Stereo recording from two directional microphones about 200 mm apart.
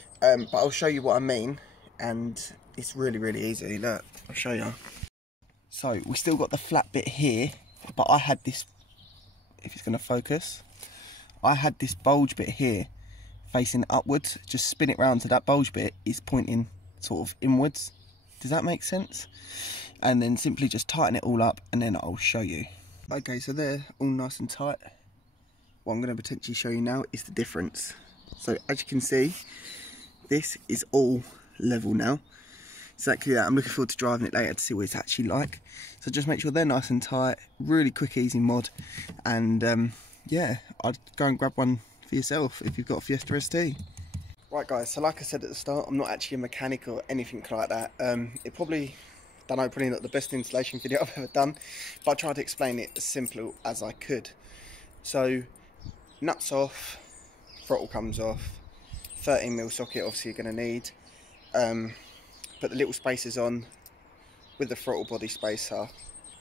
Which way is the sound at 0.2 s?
10° right (ahead or behind).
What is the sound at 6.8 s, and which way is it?
Speech, 35° left (ahead or behind).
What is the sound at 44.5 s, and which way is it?
Speech, centre (ahead or behind).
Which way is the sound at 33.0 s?
15° right (ahead or behind).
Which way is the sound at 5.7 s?
25° left (ahead or behind).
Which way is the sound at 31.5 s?
10° right (ahead or behind).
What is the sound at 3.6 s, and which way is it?
Speech, 5° left (ahead or behind).